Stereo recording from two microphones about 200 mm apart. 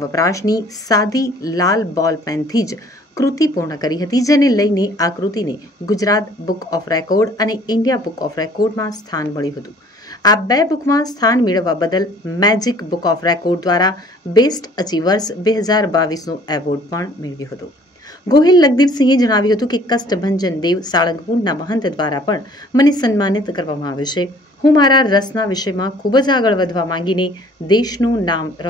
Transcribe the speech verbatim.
વપરાશની સાદી લાલ બોલ પેનથી જ કૃતિ પૂર્ણ કરી હતી, જેને લઈને આ કૃતિને ગુજરાત બુક ઓફ રેકોર્ડ અને ઇન્ડિયા બુક ઓફ રેકોર્ડમાં સ્થાન મળ્યું હતું. આ બે બુકમાં સ્થાન મેળવવા બદલ મેજિક બુક ઓફ રેકોર્ડ દ્વારા બેસ્ટ અચીવર્સ બે હજાર બાવીસનો એવોર્ડ પણ મેળવ્યો હતો. ગોહિલ લખદીપસિંહે જણાવ્યું હતું કે કષ્ટભંજન દેવ સાળંગપુરના મહંત દ્વારા પણ મને સન્માનિત કરવામાં આવ્યો છે. હું મારા રસના વિષયમાં ખૂબ જ આગળ વધવા માંગીને દેશનું નામ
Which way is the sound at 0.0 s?
15° left (ahead or behind).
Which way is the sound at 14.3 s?
20° left (ahead or behind).